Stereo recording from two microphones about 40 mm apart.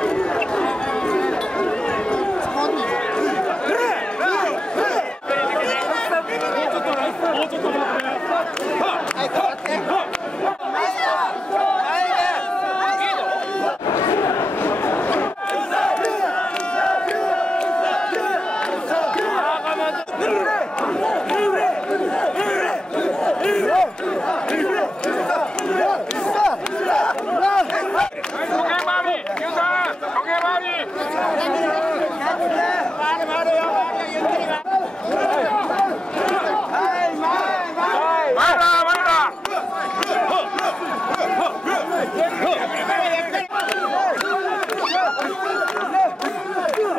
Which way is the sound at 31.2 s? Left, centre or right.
Left.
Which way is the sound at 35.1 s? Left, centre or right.
Left.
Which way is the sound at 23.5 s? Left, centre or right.
Centre.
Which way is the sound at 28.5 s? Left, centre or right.
Left.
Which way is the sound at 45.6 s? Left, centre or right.
Left.